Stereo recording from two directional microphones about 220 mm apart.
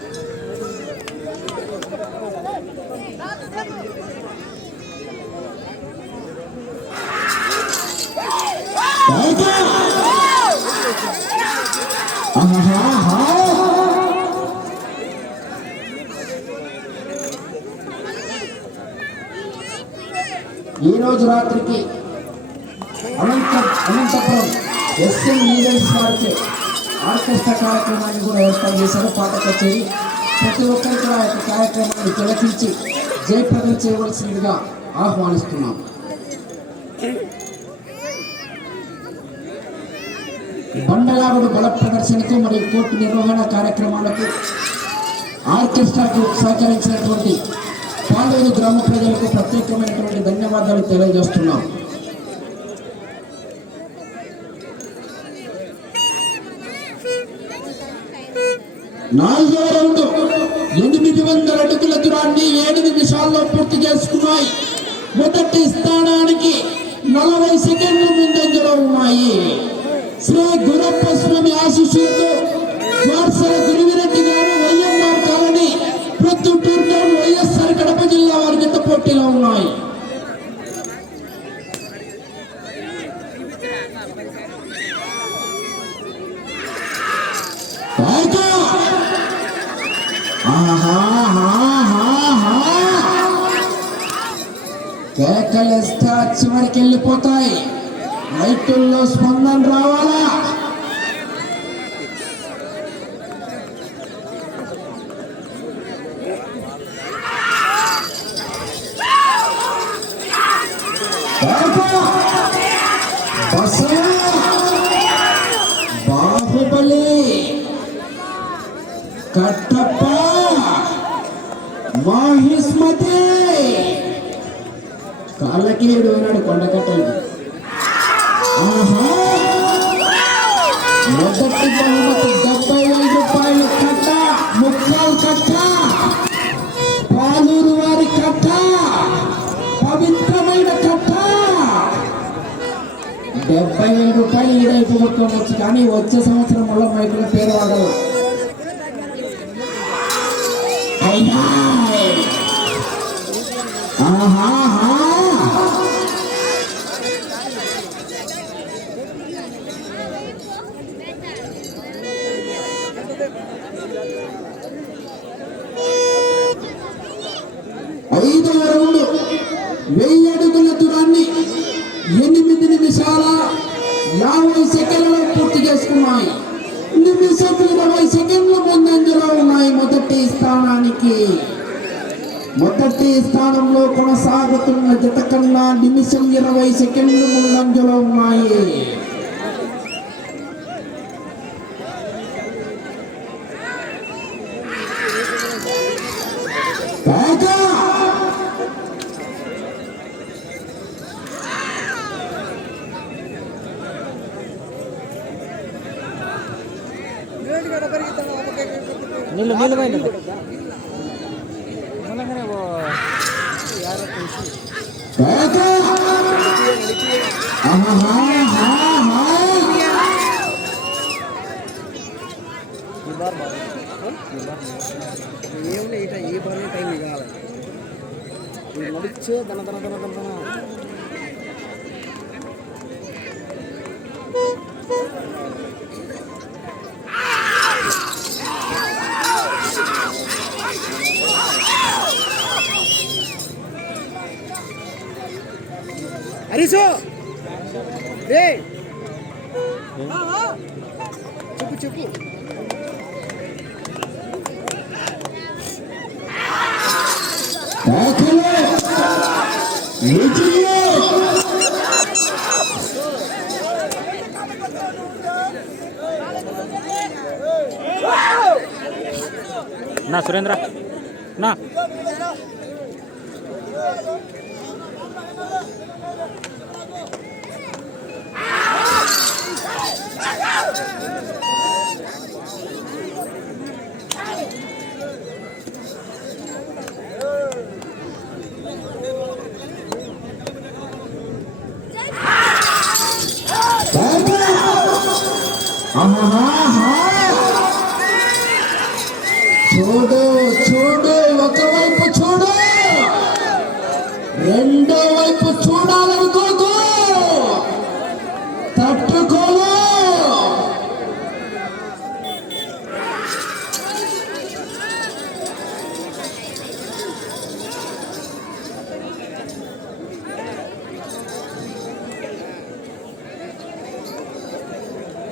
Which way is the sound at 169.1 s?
30° right (ahead or behind).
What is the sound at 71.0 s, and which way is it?
Music, 25° right (ahead or behind).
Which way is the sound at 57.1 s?
45° left (ahead or behind).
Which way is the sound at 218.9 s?
50° left (ahead or behind).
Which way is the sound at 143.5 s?
50° left (ahead or behind).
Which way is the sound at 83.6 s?
50° left (ahead or behind).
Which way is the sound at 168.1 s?
45° left (ahead or behind).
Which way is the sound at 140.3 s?
50° left (ahead or behind).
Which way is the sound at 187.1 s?
30° right (ahead or behind).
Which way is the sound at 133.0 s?
Centre (ahead or behind).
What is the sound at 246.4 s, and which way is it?
Music, 40° left (ahead or behind).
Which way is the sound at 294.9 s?
Centre (ahead or behind).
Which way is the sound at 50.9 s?
25° right (ahead or behind).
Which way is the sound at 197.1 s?
45° left (ahead or behind).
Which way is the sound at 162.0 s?
35° right (ahead or behind).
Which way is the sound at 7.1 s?
10° right (ahead or behind).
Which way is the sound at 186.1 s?
45° left (ahead or behind).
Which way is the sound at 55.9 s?
45° left (ahead or behind).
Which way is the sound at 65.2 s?
25° right (ahead or behind).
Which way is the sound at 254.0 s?
Centre (ahead or behind).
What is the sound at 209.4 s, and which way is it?
Speech, 20° right (ahead or behind).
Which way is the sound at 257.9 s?
50° left (ahead or behind).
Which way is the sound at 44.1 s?
5° right (ahead or behind).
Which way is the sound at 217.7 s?
50° left (ahead or behind).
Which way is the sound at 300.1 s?
15° right (ahead or behind).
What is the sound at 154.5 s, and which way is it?
Vehicle, 50° left (ahead or behind).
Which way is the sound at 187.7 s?
45° left (ahead or behind).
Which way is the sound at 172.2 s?
45° left (ahead or behind).